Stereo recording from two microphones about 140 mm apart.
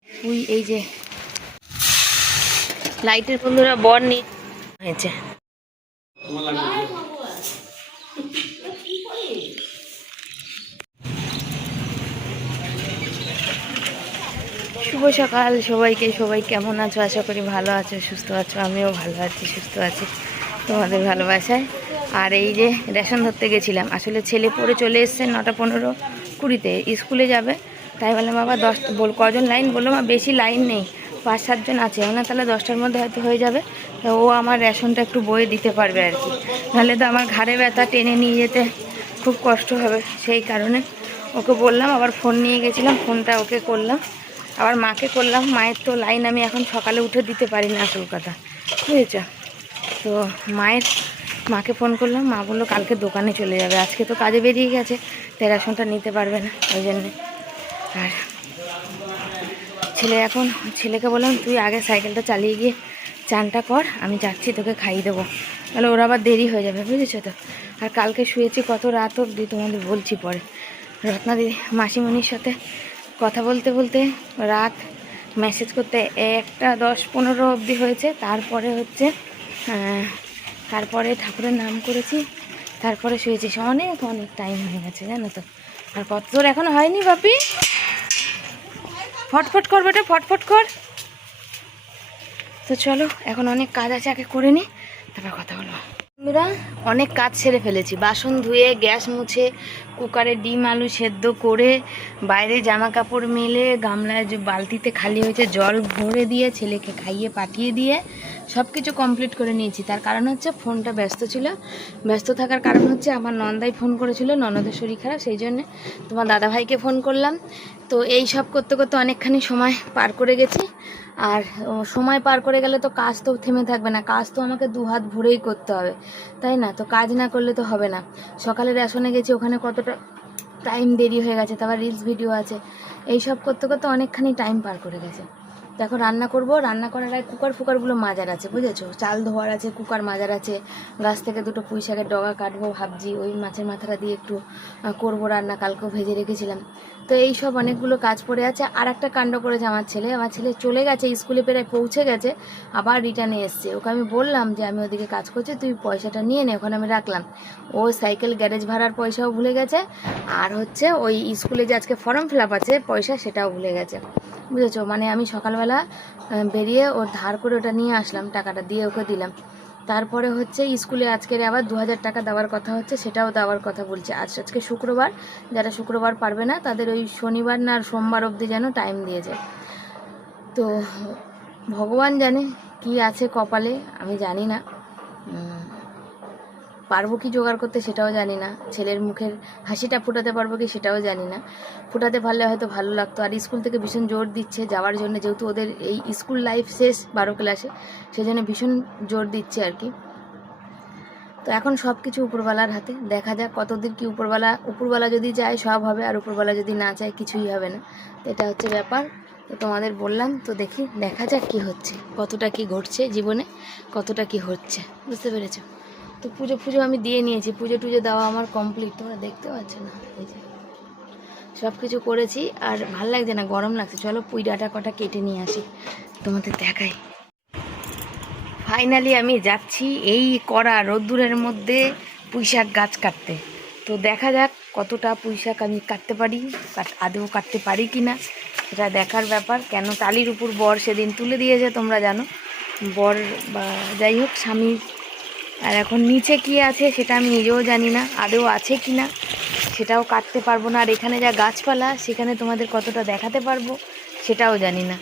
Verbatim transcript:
ওই এই যে লাইটের বন্ধুরা বর নিয়ে হয়েছে। শুভ সকাল সবাইকে। সবাই কেমন আছো? আশা করি ভালো আছো, সুস্থ আছো। আমিও ভালো আছি, সুস্থ আছি তোমাদের ভালোবাসায়। আর এই যে রেশন ধরতে গেছিলাম, আসলে ছেলে পড়ে চলে এসছে নটা পনেরো কুড়িতে, স্কুলে যাবে। তাই বললাম বাবা দশ বল কজন লাইন, বললো মা বেশি লাইন নেই, পাঁচ সাতজন আছে, মানে তাহলে দশটার মধ্যে হয়তো হয়ে যাবে। ও আমার রেশনটা একটু বয়ে দিতে পারবে আর কি, নাহলে তো আমার ঘাড়ে ব্যথা, টেনে নিয়ে যেতে খুব কষ্ট হবে। সেই কারণে ওকে বললাম, আবার ফোন নিয়ে গেছিলাম, ফোনটা ওকে করলাম, আবার মাকে করলাম। মায়ের তো লাইন আমি এখন সকালে উঠে দিতে পারি না, আসল কথা বুঝেছ তো। মায়ের মাকে ফোন করলাম, মা বললো কালকে দোকানে চলে যাবে, আজকে তো কাজে বেরিয়ে গেছে, তাই রেশনটা নিতে পারবে না, ওই জন্যে। আর ছেলে এখন ছেলেকে বললাম তুই আগে সাইকেলটা চালিয়ে গিয়ে চানটা কর, আমি যাচ্ছি তোকে খাইয়ে দেবো, তাহলে ওরা আবার দেরি হয়ে যাবে, বুঝেছো তো। আর কালকে শুয়েছি কত রাত অবধি, তোমাদের বলছি পরে। রত্না দিদি মাসিমণির সাথে কথা বলতে বলতে রাত মেসেজ করতে একটা দশ পনেরো অবধি হয়েছে। তারপরে হচ্ছে তারপরে ঠাকুরের নাম করেছি, তারপরে শুয়েছি। অনেক অনেক টাইম হয়ে গেছে জানো তো। আর কত তোর এখনো হয়নি বাপি? ফটফট কর বেটা, ফটফট কর। তো চলো এখন অনেক কাজ আছে, আগে করে নি, তারপর কথা বলবো। বন্ধুরা অনেক কাজ সেরে ফেলেছি, বাসন ধুয়ে, গ্যাস মুছে, কুকারে ডিম আলু সেদ্ধ করে, বাইরে জামা কাপড় মেলে, গামলায় যে বালতিতে খালি হয়েছে জল ভরে দিয়ে, ছেলেকে খাইয়ে পাঠিয়ে দিয়ে সব কিছু কমপ্লিট করে নিয়েছি। তার কারণ হচ্ছে ফোনটা ব্যস্ত ছিল, ব্যস্ত থাকার কারণ হচ্ছে আমার নন্দাই ফোন করেছিল, ননদের শরীর খারাপ, সেই জন্যে তোমার দাদাভাইকে ফোন করলাম। তো এই সব করতে করতে অনেকখানি সময় পার করে গেছি। আর সময় পার করে গেলে তো কাজ তো থেমে থাকবে না, কাজ তো আমাকে দু হাত ভরেই করতে হবে, তাই না? তো কাজ না করলে তো হবে না। সকালে রেশনে গেছি, ওখানে কতটা টাইম দেরি হয়ে গেছে, তারপর রিলস ভিডিও আছে, এই সব করতে করতে অনেকখানি টাইম পার করে গেছে। তো এখন রান্না করব, রান্না করার আগে কুকার ফুকারগুলো মাজার আছে, বুঝেছো, চাল ধোয়ার আছে, কুকার মাজার আছে, গাছ থেকে দুটো পুঁই শাকের ডগা কাটবো ভাবছি, ওই মাছের মাথাটা দিয়ে একটু করবো রান্না, কালকেও ভেজে রেখেছিলাম। তো এই সব অনেকগুলো কাজ পড়ে আছে। আর একটা কাণ্ড করেছে আমার ছেলে, আমার ছেলে চলে গেছে স্কুলে, প্রায় পৌঁছে গেছে, আবার রিটার্নে এসছে। ওকে আমি বললাম যে আমি ওদিকে কাজ করছি, তুই পয়সাটা নিয়ে নে, ওখানে আমি রাখলাম। ও সাইকেল গ্যারেজ ভাড়ার পয়সাও ভুলে গেছে, আর হচ্ছে ওই স্কুলে যে আজকে ফর্ম ফিল আপ আছে পয়সা, সেটাও ভুলে গেছে, বুঝেছো। মানে আমি সকালবেলা বেরিয়ে ওর ধার করে ওটা নিয়ে আসলাম, টাকাটা দিয়ে ওকে দিলাম। তারপরে হচ্ছে স্কুলে আজকের আবার দু হাজার টাকা দেওয়ার কথা হচ্ছে, সেটাও দেওয়ার কথা বলছে। আজ আজকে শুক্রবার, যারা শুক্রবার পারবে না তাদের ওই শনিবার না আর সোমবার অবধি যেন টাইম দিয়েছে। তো ভগবান জানে কি আছে কপালে, আমি জানি না, পারবো কি জোগাড় করতে সেটাও জানি না, ছেলের মুখের হাসিটা ফোটাতে পারবো কি সেটাও জানি না। ফোটাতে পারলে হয়তো ভালো লাগতো। আর স্কুল থেকে ভীষণ জোর দিচ্ছে যাওয়ার জন্য, যেহেতু ওদের এই স্কুল লাইফ শেষ বারো ক্লাসে, সেই জন্য ভীষণ জোর দিচ্ছে আর কি। তো এখন সব কিছু উপরওয়ালার হাতে, দেখা যাক কতদিন কি উপরওয়ালা, উপরওয়ালা যদি চায় সব হবে, আর উপরওয়ালা যদি না চায় কিছুই হবে না। তো এটা হচ্ছে ব্যাপার। তো তোমাদের বললাম, তো দেখি দেখা যাক কি হচ্ছে, কতটা কি ঘটছে জীবনে, কতটা কি হচ্ছে, বুঝতে পেরেছো। তো পুজো পুজো আমি দিয়ে নিয়েছি, পুজো টুজো দেওয়া আমার কমপ্লিট, তোমরা দেখতে পাচ্ছ না, এই যে সব কিছু করেছি। আর ভাল লাগছে না, গরম লাগছে, চলো পুঁই ডাঁটা কটা কেটে নিয়ে আসি, তোমাদের দেখাই। ফাইনালি আমি যাচ্ছি এই কড়া রোদ্দুরের মধ্যে পুঁই শাক গাছ কাটতে। তো দেখা যাক কতটা পুঁই শাক আমি কাটতে পারি, আদৌ কাটতে পারি কি না সেটা দেখার ব্যাপার। কেন টালির উপর বর সেদিন তুলে দিয়েছে, তোমরা জানো, বর বা যাই হোক স্বামী। আর এখন নিচে কি আছে সেটা আমি নিজেও জানি না, আদৌ আছে কি না সেটাও কাটতে পারবো না। আর এখানে যা গাছপালা, সেখানে তোমাদের কতটা দেখাতে পারবো সেটাও জানি না।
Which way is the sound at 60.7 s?
15° left (ahead or behind).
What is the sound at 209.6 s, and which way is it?
Speech, 20° left (ahead or behind).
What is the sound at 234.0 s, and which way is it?
Speech, 10° left (ahead or behind).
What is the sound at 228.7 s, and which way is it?
A woman's voice, 10° left (ahead or behind).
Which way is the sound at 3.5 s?
15° left (ahead or behind).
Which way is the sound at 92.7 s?
20° left (ahead or behind).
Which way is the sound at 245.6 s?
5° left (ahead or behind).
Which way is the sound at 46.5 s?
10° left (ahead or behind).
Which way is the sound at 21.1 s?
10° left (ahead or behind).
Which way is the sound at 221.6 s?
10° left (ahead or behind).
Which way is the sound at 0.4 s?
Centre (ahead or behind).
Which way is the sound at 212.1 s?
5° left (ahead or behind).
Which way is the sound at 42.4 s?
15° left (ahead or behind).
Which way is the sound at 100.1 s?
20° left (ahead or behind).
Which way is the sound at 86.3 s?
10° left (ahead or behind).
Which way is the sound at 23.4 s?
10° left (ahead or behind).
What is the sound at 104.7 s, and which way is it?
A woman's voice, 5° left (ahead or behind).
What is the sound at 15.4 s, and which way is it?
Speech, 10° left (ahead or behind).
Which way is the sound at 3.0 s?
5° right (ahead or behind).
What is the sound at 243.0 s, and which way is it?
Speech, 10° right (ahead or behind).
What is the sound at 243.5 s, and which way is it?
Speech, 5° left (ahead or behind).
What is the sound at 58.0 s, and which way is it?
Speech, 15° left (ahead or behind).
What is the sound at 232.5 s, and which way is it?
Speech, 5° left (ahead or behind).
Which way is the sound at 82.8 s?
15° left (ahead or behind).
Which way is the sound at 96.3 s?
20° left (ahead or behind).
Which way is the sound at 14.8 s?
10° left (ahead or behind).